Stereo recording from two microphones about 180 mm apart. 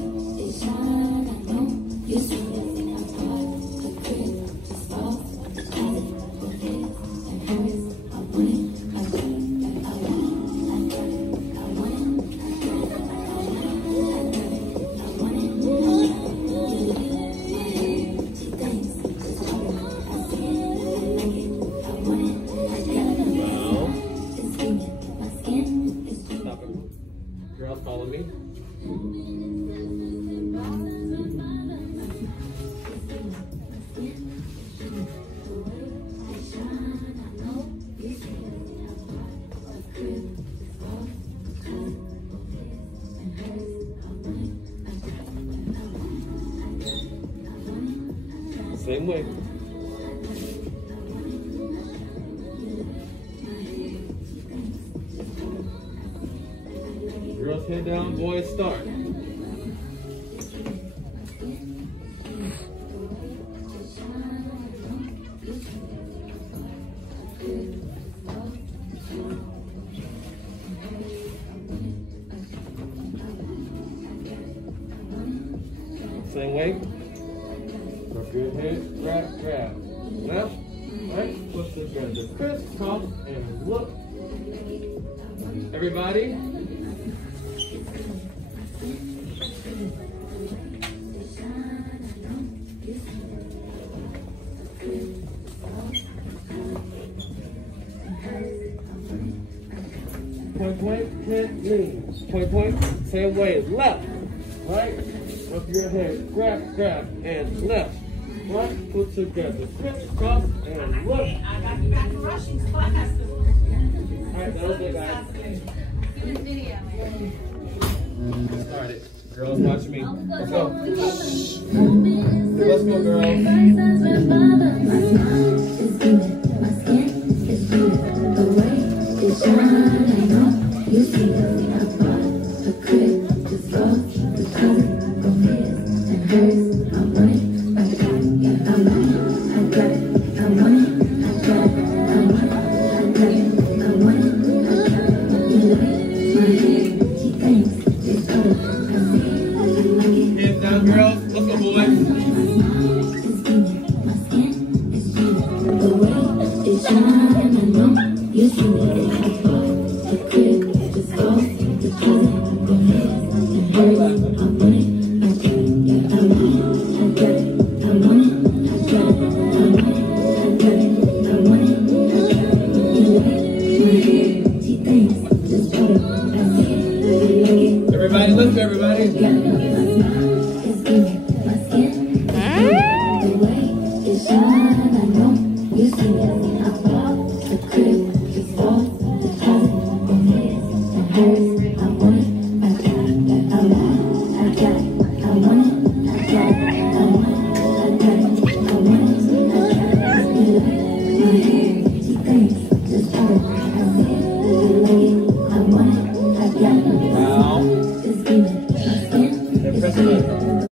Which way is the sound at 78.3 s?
50° right (ahead or behind).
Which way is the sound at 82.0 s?
45° right (ahead or behind).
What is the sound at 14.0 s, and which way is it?
Music, 35° right (ahead or behind).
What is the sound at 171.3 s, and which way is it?
Music, 45° right (ahead or behind).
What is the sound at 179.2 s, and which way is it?
Music, 45° right (ahead or behind).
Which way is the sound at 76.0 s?
55° right (ahead or behind).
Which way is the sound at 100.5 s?
55° right (ahead or behind).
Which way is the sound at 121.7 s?
50° right (ahead or behind).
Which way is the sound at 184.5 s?
20° right (ahead or behind).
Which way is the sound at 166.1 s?
40° right (ahead or behind).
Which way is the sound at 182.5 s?
Centre (ahead or behind).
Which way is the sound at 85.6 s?
55° right (ahead or behind).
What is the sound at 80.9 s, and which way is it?
Music, 55° right (ahead or behind).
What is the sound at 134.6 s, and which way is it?
Music, 50° right (ahead or behind).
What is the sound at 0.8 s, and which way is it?
Music, 35° right (ahead or behind).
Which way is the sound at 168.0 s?
40° right (ahead or behind).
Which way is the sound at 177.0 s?
35° right (ahead or behind).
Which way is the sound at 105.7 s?
50° right (ahead or behind).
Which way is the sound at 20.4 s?
35° right (ahead or behind).